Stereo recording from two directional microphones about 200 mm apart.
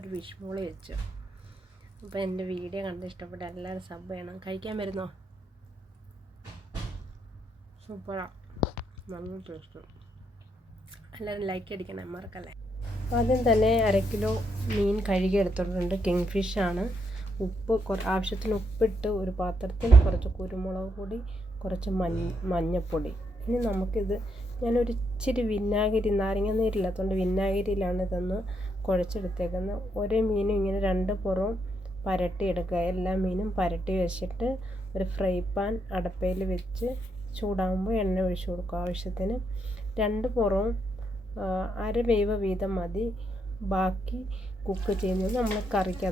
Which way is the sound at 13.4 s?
Centre (ahead or behind).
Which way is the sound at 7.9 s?
25° right (ahead or behind).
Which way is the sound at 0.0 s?
25° right (ahead or behind).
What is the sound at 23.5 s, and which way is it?
A woman's voice, 5° right (ahead or behind).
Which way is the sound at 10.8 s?
25° right (ahead or behind).